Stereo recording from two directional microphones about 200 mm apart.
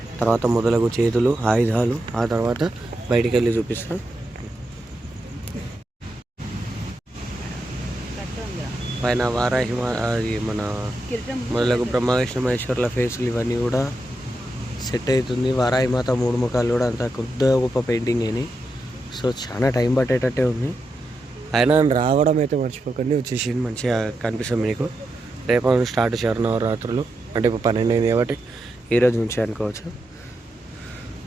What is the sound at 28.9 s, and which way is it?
Speech, 10° left (ahead or behind).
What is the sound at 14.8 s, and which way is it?
Speech, 20° left (ahead or behind).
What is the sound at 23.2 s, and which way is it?
Speech, 5° right (ahead or behind).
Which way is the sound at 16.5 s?
15° left (ahead or behind).